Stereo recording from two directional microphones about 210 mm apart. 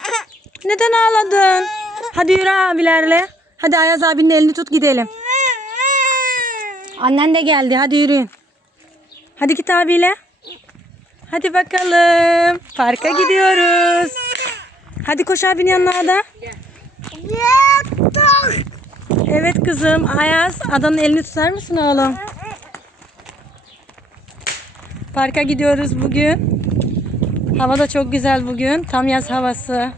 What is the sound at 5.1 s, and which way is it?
Baby cry, 35° right (ahead or behind).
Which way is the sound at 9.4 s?
10° left (ahead or behind).